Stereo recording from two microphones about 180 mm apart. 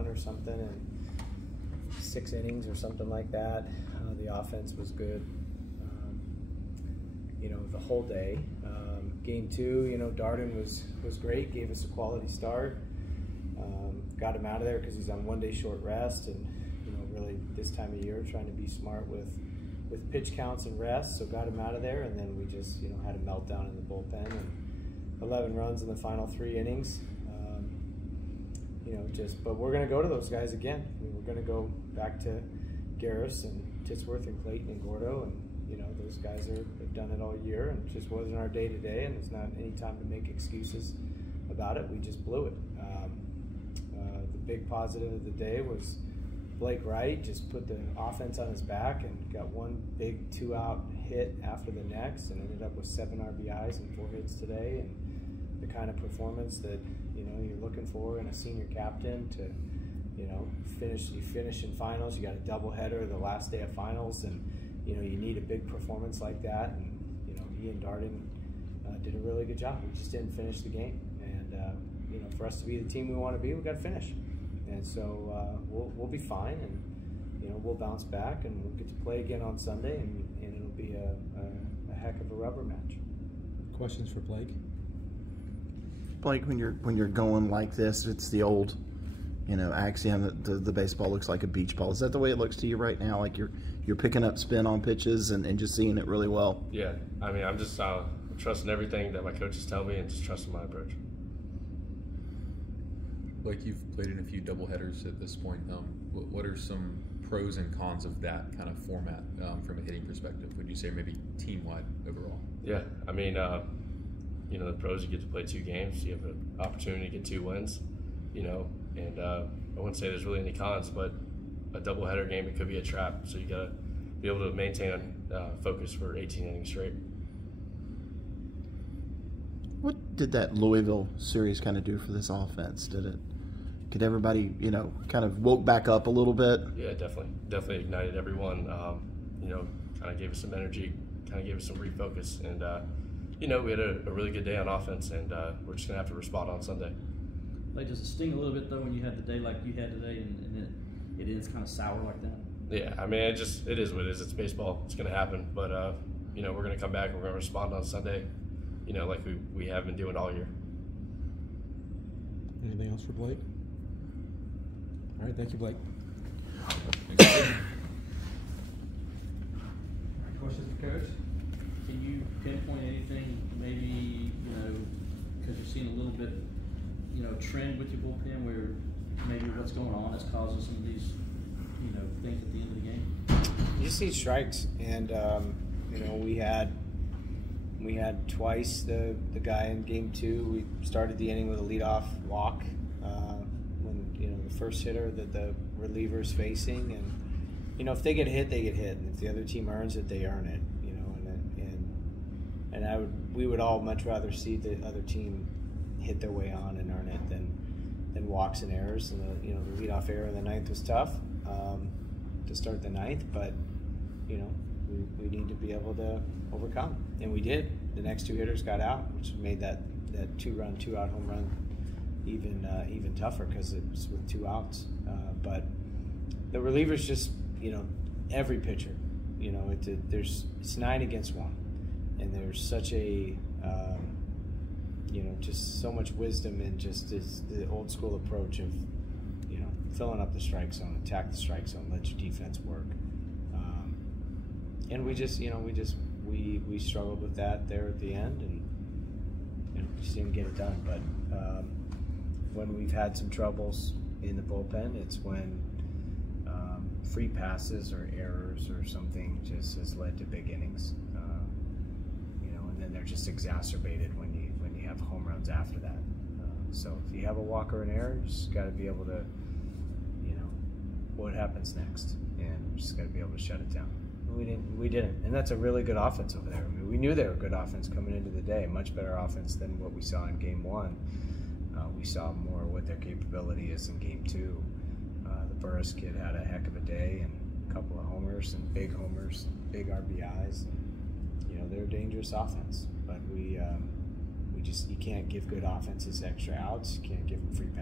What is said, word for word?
or something in six innings or something like that. Uh, the offense was good, um, you know, the whole day. Um, game two, you know, Darden was was great. Gave us a quality start. Um, got him out of there because he's on one day short rest, and you know, really this time of year trying to be smart with with pitch counts and rest. So got him out of there, and then we just you know had a meltdown in the bullpen and eleven runs in the final three innings. You know, just, but we're going to go to those guys again. I mean, we're going to go back to Garris and Titsworth and Clayton and Gordo, and you know, those guys are, have done it all year, and it just wasn't our day today, and it's not any time to make excuses about it. We just blew it. Um, uh, the big positive of the day was Blake Wright just put the offense on his back and got one big two-out hit after the next, and ended up with seven R B Is and four hits today, and the kind of performance that you know you're looking for in a senior captain to you know finish. You finish in finals. You got a doubleheader the last day of finals, and you know you need a big performance like that. And you know he and Darden uh, did a really good job. We just didn't finish the game, and uh, you know for us to be the team we want to be, we got to finish. And so uh, we'll we'll be fine, and you know we'll bounce back, and we'll get to play again on Sunday, and, and it'll be a, a, a heck of a rubber match. Questions for Blake? Blake, when you're when you're going like this, it's the old, you know, axiom that the, the baseball looks like a beach ball. Is that the way it looks to you right now? Like you're you're picking up spin on pitches and, and just seeing it really well? Yeah, I mean, I'm just uh, trusting everything that my coaches tell me and just trusting my approach. Blake, you've played in a few doubleheaders at this point. Um, what, what are some pros and cons of that kind of format um, from a hitting perspective? Would you say maybe team-wide overall? Yeah, I mean. Uh, You know, the pros, you get to play two games. You have an opportunity to get two wins, you know, and uh, I wouldn't say there's really any cons, but a doubleheader game, it could be a trap. So you got to be able to maintain uh, focus for eighteen innings straight. What did that Louisville series kind of do for this offense? Did it, could everybody, you know, kind of woke back up a little bit? Yeah, definitely. Definitely ignited everyone, um, you know, kind of gave us some energy, kind of gave us some refocus, and, uh, you know, we had a, a really good day on offense, and uh, we're just going to have to respond on Sunday. Like, does it sting a little bit, though, when you had the day like you had today, and, and it, it is kind of sour like that? Yeah, I mean, it just, it is what it is. It's baseball. It's going to happen. But, uh, you know, we're going to come back and we're going to respond on Sunday, you know, like we, we have been doing all year. Anything else for Blake? All right, thank you, Blake. Questions for Coach? Can you pinpoint anything, maybe, you know, because you're seeing a little bit, you know, trend with your bullpen where maybe what's going on is causing some of these, you know, things at the end of the game? You just see strikes, and, um, you know, we had we had twice the, the guy in game two. We started the inning with a leadoff walk uh, when, you know, the first hitter that the reliever's facing. And, you know, if they get hit, they get hit. And if the other team earns it, they earn it. And I would, we would all much rather see the other team hit their way on and earn it than than walks and errors. And the, you know, the leadoff error in the ninth was tough um, to start the ninth, but you know, we, we need to be able to overcome, and we did. The next two hitters got out, which made that that two-run, two-out home run even uh, even tougher because it's with two outs. Uh, but the relievers just, you know, every pitcher, you know, it, it, there's it's nine against one. And there's such a, um, you know, just so much wisdom in just this, the old school approach of, you know, filling up the strike zone, attack the strike zone, let your defense work. Um, and we just, you know, we just, we, we struggled with that there at the end, and, you know, just didn't get it done. But um, when we've had some troubles in the bullpen, it's when um, free passes or errors or something just has led to big innings. And they're just exacerbated when you when you have home runs after that. Uh, so if you have a walk or an error, you just got to be able to, you know, what happens next, and you just got to be able to shut it down. And we didn't. We didn't, and that's a really good offense over there. I mean, we knew they were good offense coming into the day, much better offense than what we saw in game one. Uh, we saw more what their capability is in game two. Uh, the Burris kid had a heck of a day, and a couple of homers and big homers, big R B Is. And, you know, they're a dangerous offense, but we um, we just you can't give good offenses extra outs. You can't give them free passes.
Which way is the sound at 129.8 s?
25° right (ahead or behind).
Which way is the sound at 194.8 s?
Centre (ahead or behind).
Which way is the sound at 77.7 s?
15° left (ahead or behind).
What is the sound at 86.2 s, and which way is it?
Speech, 15° right (ahead or behind).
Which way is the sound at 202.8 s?
5° left (ahead or behind).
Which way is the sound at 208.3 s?
Centre (ahead or behind).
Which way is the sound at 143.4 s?
Centre (ahead or behind).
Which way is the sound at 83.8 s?
35° left (ahead or behind).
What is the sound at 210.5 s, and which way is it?
Speech, 5° left (ahead or behind).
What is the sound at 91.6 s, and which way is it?
Speech, 15° right (ahead or behind).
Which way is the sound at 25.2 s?
10° left (ahead or behind).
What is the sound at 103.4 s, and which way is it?
Speech, 55° right (ahead or behind).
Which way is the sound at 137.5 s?
Centre (ahead or behind).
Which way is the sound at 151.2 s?
65° left (ahead or behind).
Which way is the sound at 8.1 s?
15° left (ahead or behind).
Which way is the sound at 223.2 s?
Centre (ahead or behind).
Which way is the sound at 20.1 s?
10° left (ahead or behind).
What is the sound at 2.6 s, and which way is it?
Speech, 20° left (ahead or behind).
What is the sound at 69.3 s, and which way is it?
Speech, 15° left (ahead or behind).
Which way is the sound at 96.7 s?
Centre (ahead or behind).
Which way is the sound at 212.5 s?
Centre (ahead or behind).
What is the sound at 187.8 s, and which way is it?
Speech, centre (ahead or behind).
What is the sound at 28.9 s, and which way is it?
Speech, 10° left (ahead or behind).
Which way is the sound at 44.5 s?
10° left (ahead or behind).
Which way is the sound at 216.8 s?
Centre (ahead or behind).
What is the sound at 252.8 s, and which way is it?
A man's voice, 5° left (ahead or behind).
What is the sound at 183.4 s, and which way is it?
Speech, centre (ahead or behind).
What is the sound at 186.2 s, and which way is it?
Speech, 5° left (ahead or behind).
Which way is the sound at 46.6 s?
15° left (ahead or behind).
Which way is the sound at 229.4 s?
Centre (ahead or behind).